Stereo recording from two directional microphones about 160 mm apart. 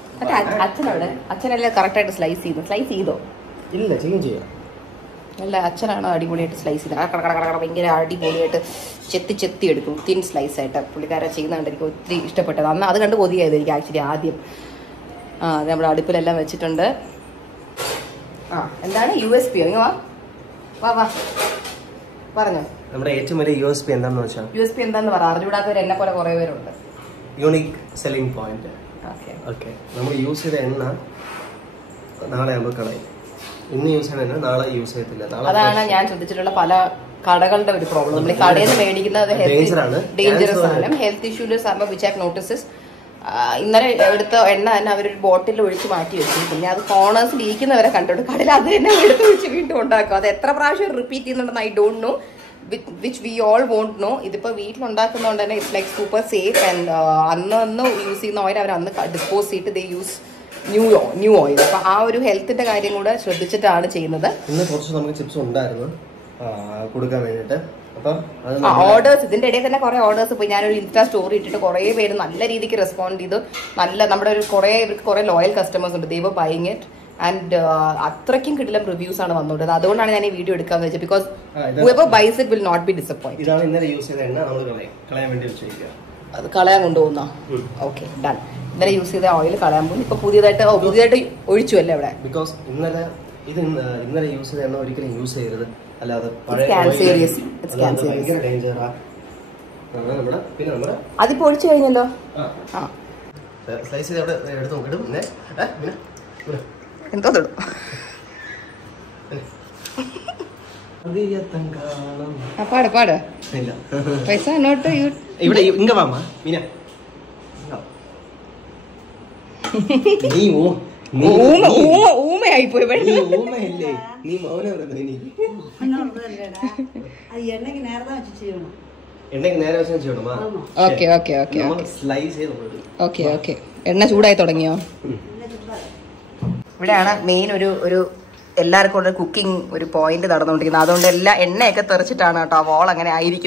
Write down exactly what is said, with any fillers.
അച്ഛനവിടെ അച്ഛനെല്ലാം കറക്റ്റായിട്ട് സ്ലൈസ് ചെയ്തു. സ്ലൈസ് ചെയ്തോ? ഇല്ല, ചെയ്യും ചെയ്യാം. അല്ല, അച്ഛനാണ് അടിപൊളിയായിട്ട് സ്ലൈസ് ചെയ്തത്. കട കട കട ഭയങ്കര അടിപൊളിയായിട്ട് ചെത്തി ചെത്തി എടുക്കും, തിൻ സ്ലൈസ് ആയിട്ട്. പുള്ളിക്കാരെ ചെയ്യുന്നതുകൊണ്ട് എനിക്ക് ഒത്തിരി ഇഷ്ടപ്പെട്ടത്. അന്ന് അത് കണ്ട് കൊതിയായത് എനിക്ക് ആക്ച്വലി ആദ്യം. ആ നമ്മുടെ അടുപ്പിലെല്ലാം വെച്ചിട്ടുണ്ട്. ആ എന്താണ് യു എസ് പി? വാ വാ വാ പറഞ്ഞോ. നമ്മുടെ ഏറ്റവും വലിയ യു എസ് പി എന്താണെന്ന് വെച്ചാൽ യു എസ് പി എന്താന്ന് പറ. അറിഞ്ഞുകൂടാത്തവർ എന്നെ പോലെ കുറെ പേരുണ്ട്. Unique selling point. ഓക്കെ, നമ്മൾ യൂസ് ചെയ്ത എണ്ണ നാളെ ആകുമ്പോൾ കളയും. ഇന്ന് യൂസ് ചെയ്യുന്ന എണ്ണ നാളെ യൂസ് ചെയ്യത്തില്ല. അതാണ് ഞാൻ ശ്രദ്ധിച്ചിട്ടുള്ള പല കടകളുടെ ഒരു പ്രോബ്ലം. നമ്മൾ കടയിൽ നിന്ന് മേടിക്കുന്നത് ഡേഞ്ചറസ് ആണ്. ഹെൽത്ത് ഇഷ്യൂസ് ആകുമ്പോൾ വിച്ച് ഹാവ് നോട്ടീസസ്. ഇന്നലെ എടുത്ത എണ്ണ തന്നെ അവരൊരു ബോട്ടിൽ ഒഴിച്ച് മാറ്റി വെച്ചു. പിന്നെ അത് കോണേഴ്സിൽ ഇരിക്കുന്നവരെ കണ്ടോണ്ട് കടയിൽ അത് തന്നെ എടുത്ത് വെച്ച് വീണ്ടും ഉണ്ടാക്കും. അത് എത്ര പ്രാവശ്യം റിപ്പീറ്റ് ചെയ്യുന്നുണ്ടെന്ന് I don't know, which we all won't no. ഇതിപ്പോൾ വീട്ടിലുണ്ടാക്കുന്നതുകൊണ്ട് തന്നെ it's like super safe. And അന്ന് അന്ന് യൂസ് ചെയ്യുന്ന ഓയിൽ അവർ അന്ന് ഡിസ്പോസ് ചെയ്തിട്ട് ദേ യൂസ് ന്യൂ ന്യൂ ഓയിൽ. അപ്പൊ ആ ഒരു ഹെൽത്തിന്റെ കാര്യം കൂടെ ശ്രദ്ധിച്ചിട്ടാണ് ചെയ്യുന്നത്. ഇന്ന് കുറച്ച് നമുക്ക് ചിപ്സ് ഉണ്ടായിരുന്നു കൊടുക്കാൻ വേണ്ടിയിട്ട്. ഓർഡേഴ്സ് ഇതിന്റെ ഇടയിൽ തന്നെ കുറെ ഓർഡേഴ്സ് പോയി. ഞാനൊരു ഇൻസ്റ്റാ സ്റ്റോറി ഇട്ടിട്ട് കുറെ പേര് നല്ല രീതിക്ക് റെസ്പോണ്ട് ചെയ്തു. നല്ല നമ്മുടെ ഒരു കുറെ ഇവർക്ക് കുറെ ലോയൽ കസ്റ്റമേഴ്സ് ഉണ്ട്. ദേ വർ ബൈയിങ് ഇറ്റ് ആൻഡ് അത്രയ്ക്കും കിട്ടില്ല റിവ്യൂസ് ആണ് വന്നുകൊണ്ടത്. അതുകൊണ്ടാണ് ഞാൻ ഈ വീഡിയോ എടുക്കാന്ന് വെച്ചത്. Because whoever buys it will not be disappointed. ഇതാണ് ഇന്നലെ യൂസ് ചെയ്ത എണ്ണ നമ്മൾ കളയാൻ വേണ്ടി വെച്ചിരിക്കുക. അത് കളയാൻ കൊണ്ടുപോകുന്ന ഓക്കെ ഡൺ. ഇന്നലെ യൂസ് ചെയ്ത ഓയിൽ കളയാൻ പോകും. ഇപ്പൊ പുതിയതായിട്ട് പുതിയതായിട്ട് ഒഴിച്ചു അല്ലേ ഇവിടെ. ബിക്കോസ് ഇന്നലെ ഇത് ഇന്നലെ യൂസ് ചെയ്ത എണ്ണ ഒരിക്കലും യൂസ് ചെയ്യരുത്. അല്ലാതെ അതിപ്പോ ഒഴിച്ചു കഴിഞ്ഞല്ലോ. എന്തോ പാട് പാട് പൈസ നോട്ട് ഇവിടെ ഇങ്ങ വാ മീന. ഊമയായിപ്പോയി. നീ എണ്ണ ചൂടായി തുടങ്ങിയോ? ഇവിടെയാണ് മെയിൻ ഒരു ഒരു എല്ലാവർക്കും കുക്കിംഗ് ഒരു പോയിന്റ് നടന്നുകൊണ്ടിരിക്കുന്നത്. അതുകൊണ്ട് എല്ലാ എണ്ണയൊക്കെ തെറിച്ചിട്ടാണ് കേട്ടോ ആ വോൾ അങ്ങനെ ആയിരിക്കും.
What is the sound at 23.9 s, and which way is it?
A man's voice, 20° right (ahead or behind).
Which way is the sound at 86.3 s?
35° right (ahead or behind).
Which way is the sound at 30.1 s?
25° right (ahead or behind).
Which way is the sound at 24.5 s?
10° left (ahead or behind).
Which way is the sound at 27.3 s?
20° right (ahead or behind).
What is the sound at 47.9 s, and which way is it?
Speech, 5° left (ahead or behind).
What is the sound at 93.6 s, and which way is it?
A woman's voice, 40° right (ahead or behind).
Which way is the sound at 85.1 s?
90° right.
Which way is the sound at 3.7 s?
55° right (ahead or behind).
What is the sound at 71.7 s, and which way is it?
A woman's voice, 10° left (ahead or behind).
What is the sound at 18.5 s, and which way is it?
A woman's voice, 15° left (ahead or behind).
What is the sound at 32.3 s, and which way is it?
A man's voice, 15° right (ahead or behind).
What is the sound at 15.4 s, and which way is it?
A woman's voice, 5° left (ahead or behind).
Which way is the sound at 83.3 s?
85° right.